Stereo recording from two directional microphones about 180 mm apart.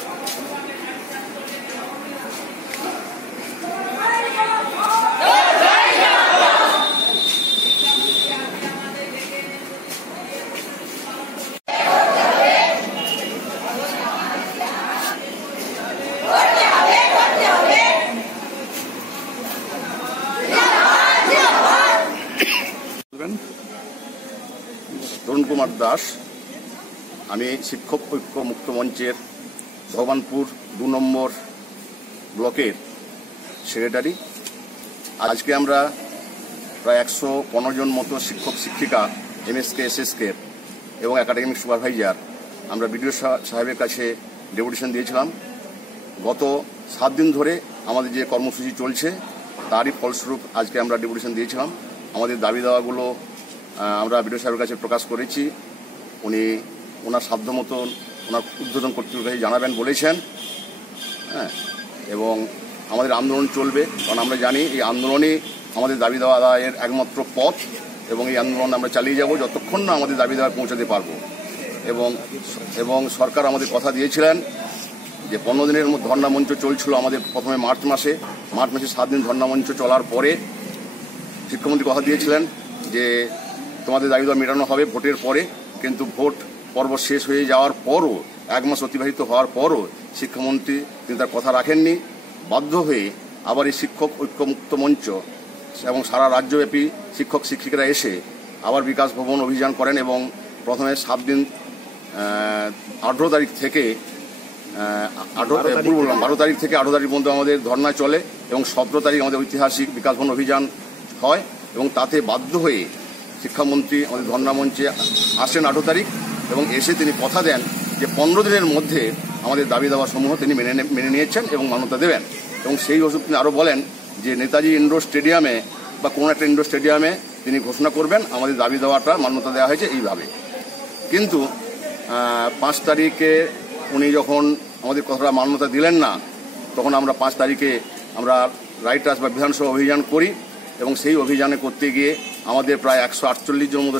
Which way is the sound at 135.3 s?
20° left (ahead or behind).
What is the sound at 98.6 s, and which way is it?
Speech, 25° left (ahead or behind).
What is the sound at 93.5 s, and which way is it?
A man's voice, centre (ahead or behind).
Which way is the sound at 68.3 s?
Centre (ahead or behind).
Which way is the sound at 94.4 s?
25° left (ahead or behind).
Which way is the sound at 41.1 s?
Centre (ahead or behind).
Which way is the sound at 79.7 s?
10° left (ahead or behind).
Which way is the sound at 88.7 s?
Centre (ahead or behind).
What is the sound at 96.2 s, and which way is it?
A man's voice, centre (ahead or behind).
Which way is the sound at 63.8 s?
Centre (ahead or behind).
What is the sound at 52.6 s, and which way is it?
Speech, centre (ahead or behind).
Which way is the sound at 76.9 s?
20° left (ahead or behind).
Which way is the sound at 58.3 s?
5° left (ahead or behind).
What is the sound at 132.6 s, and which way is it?
A man's voice, centre (ahead or behind).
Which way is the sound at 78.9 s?
Centre (ahead or behind).